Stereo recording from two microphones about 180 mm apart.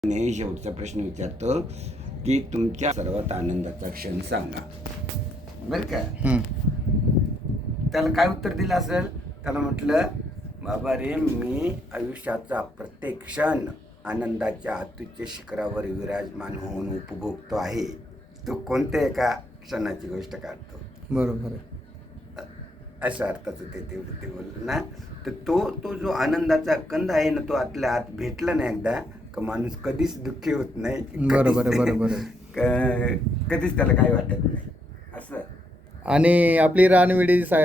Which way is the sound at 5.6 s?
Centre (ahead or behind).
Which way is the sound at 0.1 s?
40° right (ahead or behind).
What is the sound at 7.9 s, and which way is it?
Speech, centre (ahead or behind).